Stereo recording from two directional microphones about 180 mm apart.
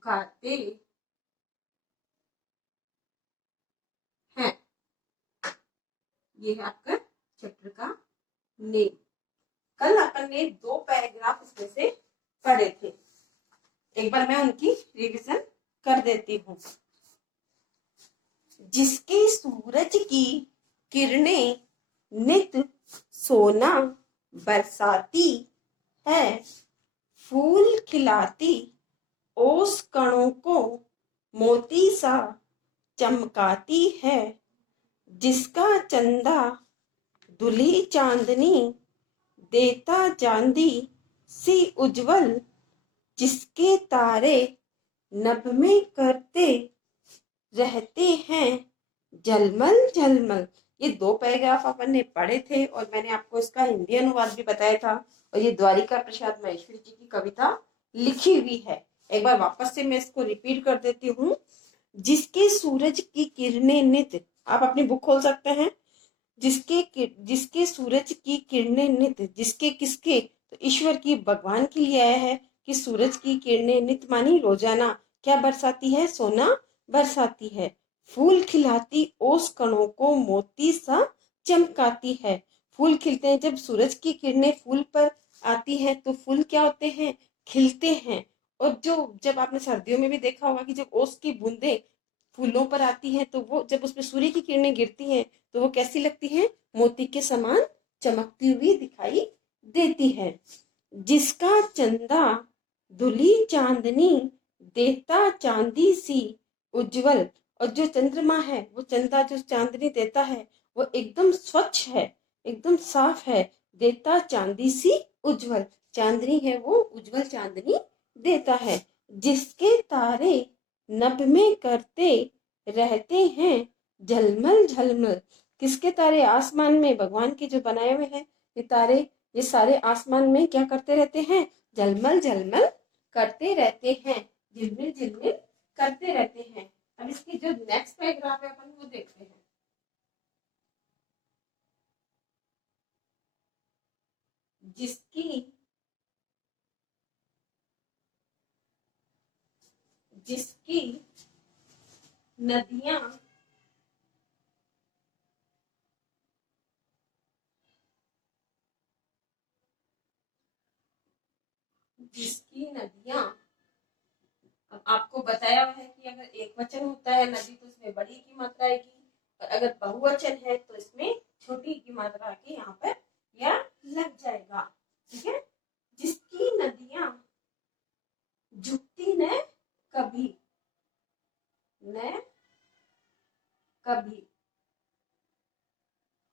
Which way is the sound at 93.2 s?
40° left (ahead or behind).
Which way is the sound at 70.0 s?
35° left (ahead or behind).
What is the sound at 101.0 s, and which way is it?
A woman's voice, 30° left (ahead or behind).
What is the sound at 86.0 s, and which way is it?
A woman's voice, 40° left (ahead or behind).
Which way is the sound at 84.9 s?
45° left (ahead or behind).